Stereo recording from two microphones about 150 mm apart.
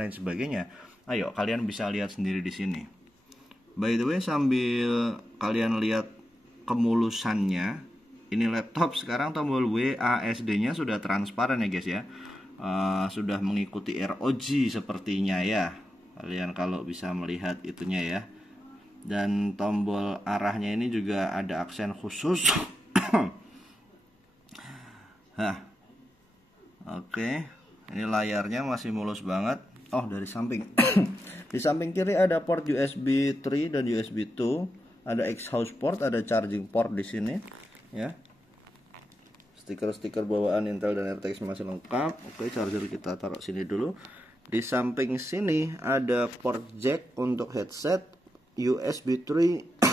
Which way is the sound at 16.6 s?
5° right (ahead or behind).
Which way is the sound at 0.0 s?
10° right (ahead or behind).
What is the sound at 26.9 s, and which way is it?
Speech, centre (ahead or behind).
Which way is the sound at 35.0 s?
15° left (ahead or behind).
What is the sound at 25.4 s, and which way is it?
Speech, centre (ahead or behind).